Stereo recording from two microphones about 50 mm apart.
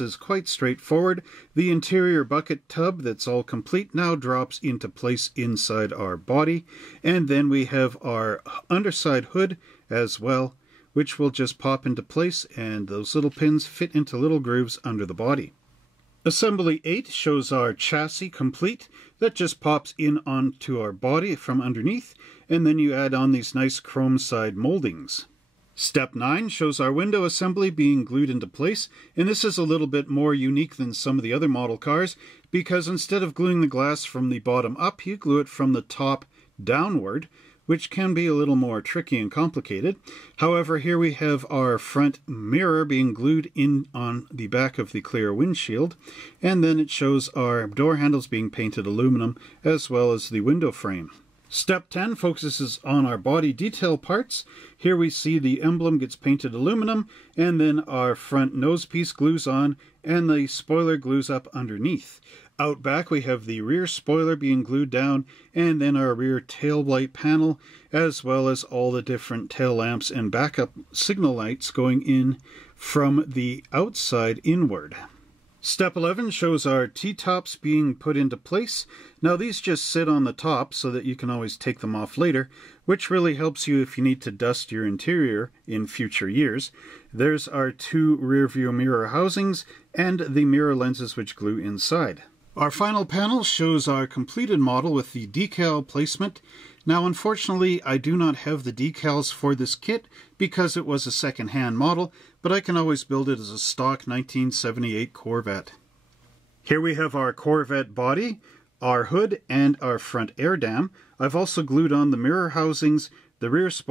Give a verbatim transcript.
is quite straightforward. The interior bucket tub that's all complete now drops into place inside our body, and then we have our underside hood as well, which will just pop into place, and those little pins fit into little grooves under the body. Assembly eight shows our chassis complete. That just pops in onto our body from underneath, and then you add on these nice chrome side moldings. Step nine shows our window assembly being glued into place, and this is a little bit more unique than some of the other model cars, because instead of gluing the glass from the bottom up, you glue it from the top downward, which can be a little more tricky and complicated. However, here we have our front mirror being glued in on the back of the clear windshield, and then it shows our door handles being painted aluminum as well as the window frame. Step ten focuses on our body detail parts. Here we see the emblem gets painted aluminum, and then our front nose piece glues on, and the spoiler glues up underneath. Out back we have the rear spoiler being glued down, and then our rear tail light panel, as well as all the different tail lamps and backup signal lights going in from the outside inward. Step eleven shows our T-tops being put into place. Now these just sit on the top so that you can always take them off later, which really helps you if you need to dust your interior in future years. There's our two rear view mirror housings and the mirror lenses which glue inside. Our final panel shows our completed model with the decal placement. Now unfortunately I do not have the decals for this kit because it was a second-hand model, but I can always build it as a stock nineteen seventy-eight Corvette. Here we have our Corvette body, our hood, and our front air dam. I've also glued on the mirror housings, the rear spoiler,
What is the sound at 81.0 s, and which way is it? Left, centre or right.
Speech, centre.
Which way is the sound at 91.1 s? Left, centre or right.
Centre.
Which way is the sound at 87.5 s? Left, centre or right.
Right.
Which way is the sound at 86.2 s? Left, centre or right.
Centre.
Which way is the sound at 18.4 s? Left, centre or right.
Left.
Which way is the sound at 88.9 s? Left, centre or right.
Centre.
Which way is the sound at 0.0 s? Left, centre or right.
Centre.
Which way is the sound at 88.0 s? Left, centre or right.
Centre.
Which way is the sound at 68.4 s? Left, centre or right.
Centre.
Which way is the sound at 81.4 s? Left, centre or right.
Centre.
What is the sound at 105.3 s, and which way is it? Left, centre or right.
Speech, left.